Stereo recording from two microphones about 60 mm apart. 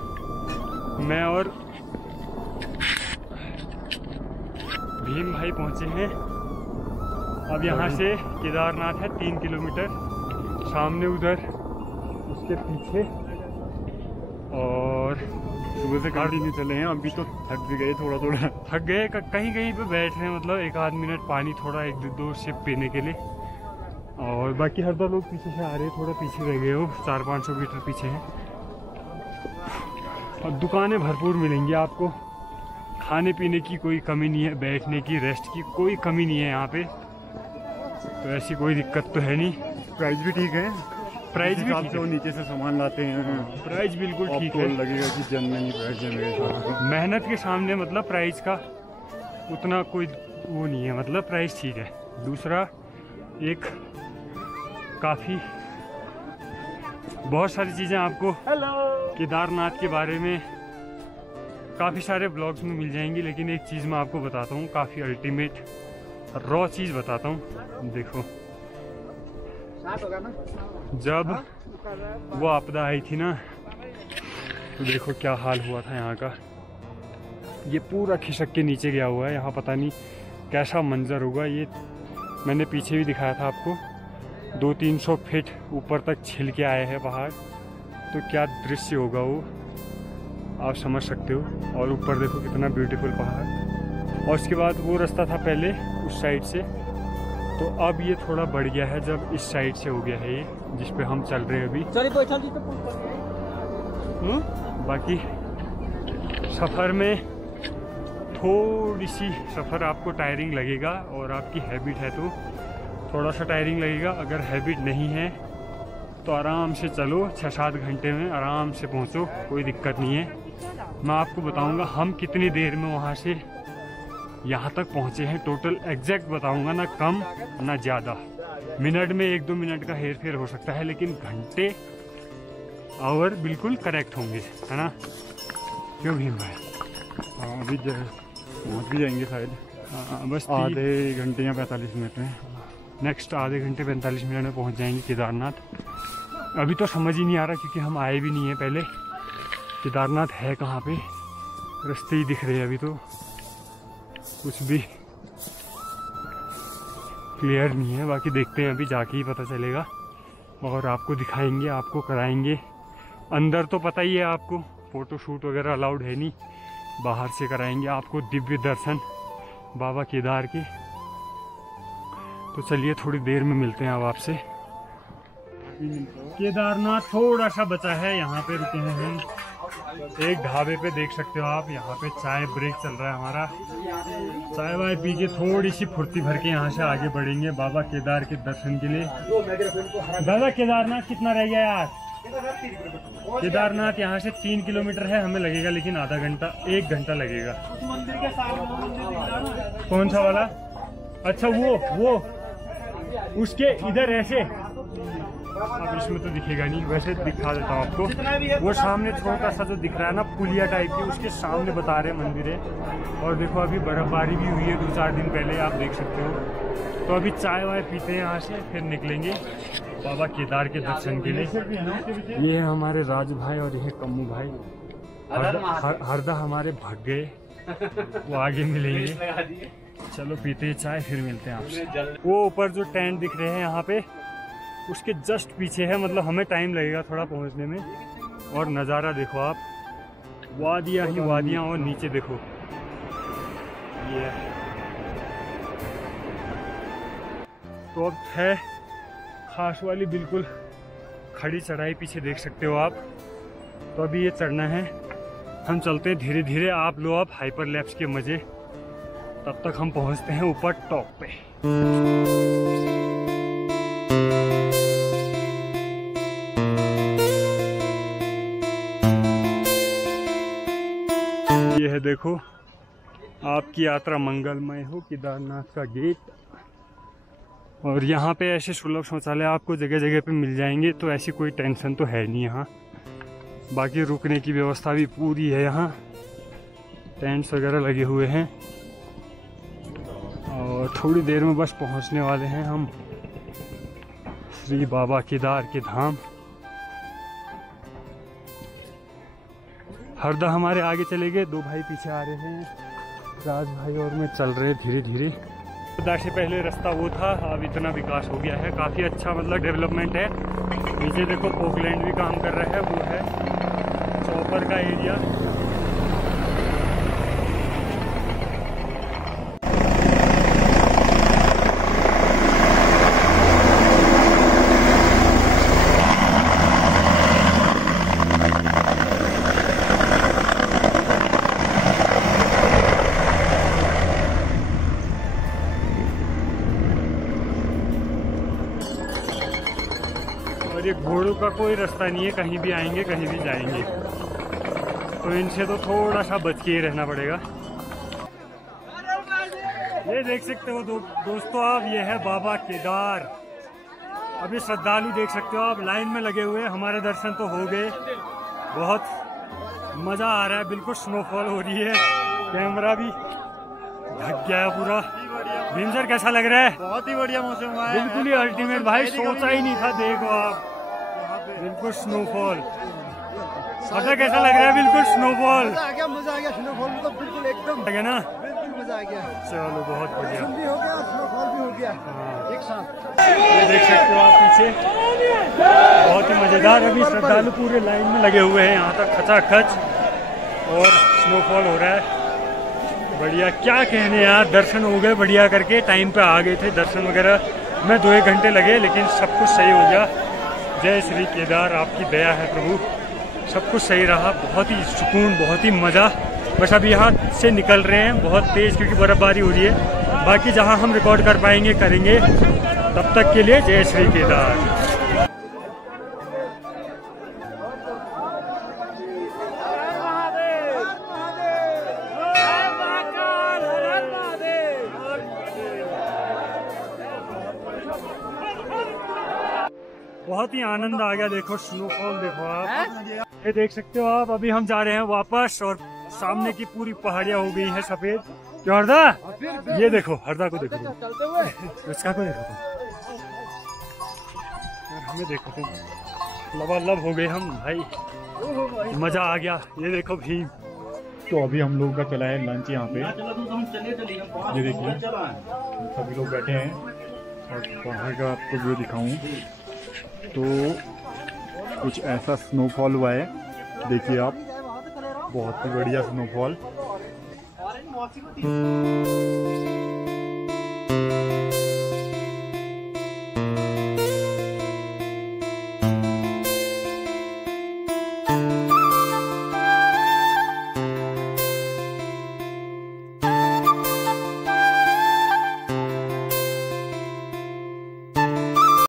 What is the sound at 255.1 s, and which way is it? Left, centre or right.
Music, centre.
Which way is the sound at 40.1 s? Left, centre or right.
Left.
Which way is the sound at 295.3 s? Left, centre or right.
Right.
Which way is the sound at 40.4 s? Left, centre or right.
Left.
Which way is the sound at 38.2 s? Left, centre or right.
Centre.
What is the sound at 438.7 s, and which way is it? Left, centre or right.
Speech, centre.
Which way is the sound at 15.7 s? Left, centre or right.
Centre.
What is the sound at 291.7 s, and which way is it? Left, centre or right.
Speech, centre.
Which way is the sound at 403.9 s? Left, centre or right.
Left.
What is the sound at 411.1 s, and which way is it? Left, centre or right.
A man's voice, centre.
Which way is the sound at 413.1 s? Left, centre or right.
Left.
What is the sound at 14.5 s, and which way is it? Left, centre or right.
Speech, centre.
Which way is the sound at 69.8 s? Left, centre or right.
Centre.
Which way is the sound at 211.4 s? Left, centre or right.
Left.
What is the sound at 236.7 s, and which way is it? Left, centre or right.
Speech, left.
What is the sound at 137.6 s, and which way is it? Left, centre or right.
Speech, centre.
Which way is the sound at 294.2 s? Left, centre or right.
Right.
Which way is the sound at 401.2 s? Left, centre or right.
Centre.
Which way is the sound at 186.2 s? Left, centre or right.
Centre.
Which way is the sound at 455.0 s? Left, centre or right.
Right.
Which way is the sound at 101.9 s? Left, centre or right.
Left.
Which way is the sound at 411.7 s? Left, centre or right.
Left.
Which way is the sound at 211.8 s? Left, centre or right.
Left.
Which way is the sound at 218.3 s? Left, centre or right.
Centre.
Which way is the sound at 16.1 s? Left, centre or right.
Centre.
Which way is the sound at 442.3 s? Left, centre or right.
Centre.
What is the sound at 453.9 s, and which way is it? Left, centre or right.
A man's voice, right.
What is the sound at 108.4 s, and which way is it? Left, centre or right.
Speech, centre.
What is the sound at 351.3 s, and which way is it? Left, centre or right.
Speech, left.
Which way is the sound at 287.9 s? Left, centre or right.
Centre.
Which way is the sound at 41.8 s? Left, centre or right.
Left.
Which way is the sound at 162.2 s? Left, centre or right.
Left.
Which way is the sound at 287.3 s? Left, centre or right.
Right.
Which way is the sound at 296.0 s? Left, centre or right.
Centre.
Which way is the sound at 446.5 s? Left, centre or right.
Centre.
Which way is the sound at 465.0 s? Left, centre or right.
Left.